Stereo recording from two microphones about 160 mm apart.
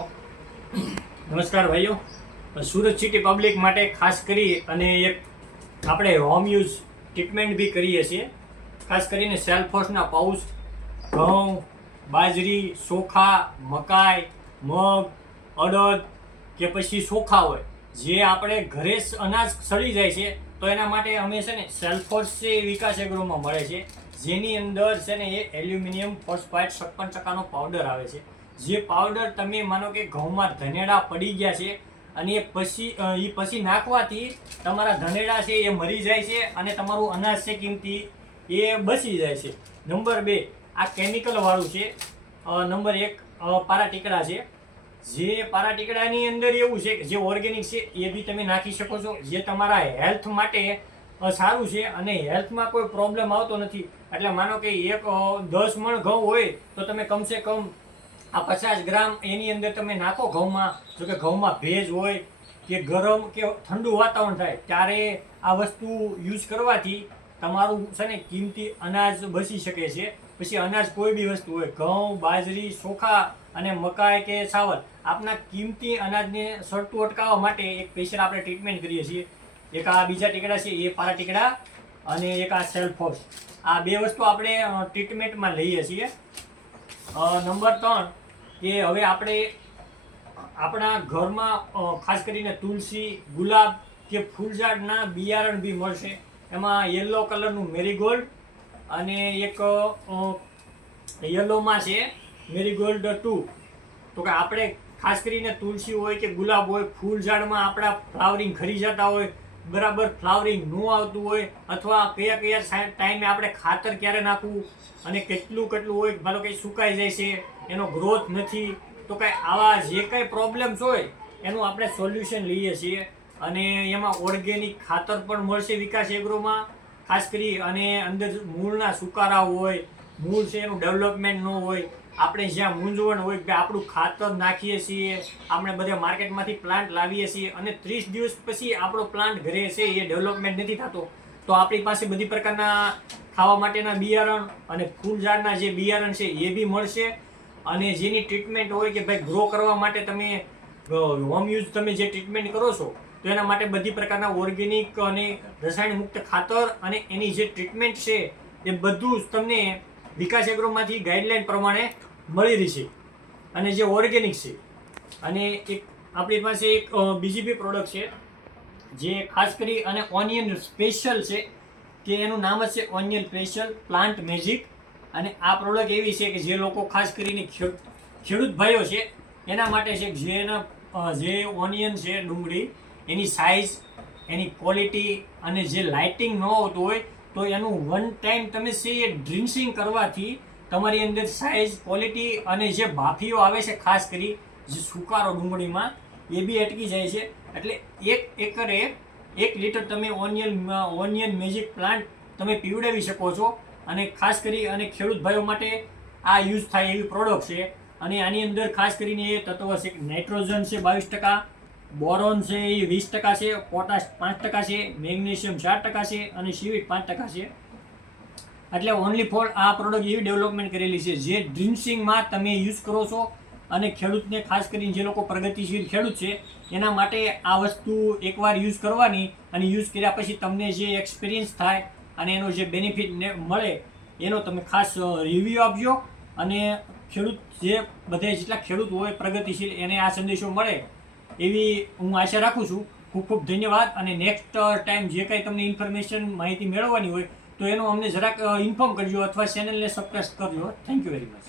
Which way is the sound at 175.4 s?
20° right (ahead or behind).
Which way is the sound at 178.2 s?
15° right (ahead or behind).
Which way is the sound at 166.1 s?
20° right (ahead or behind).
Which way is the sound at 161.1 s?
20° right (ahead or behind).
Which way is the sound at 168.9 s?
10° right (ahead or behind).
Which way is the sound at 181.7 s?
15° right (ahead or behind).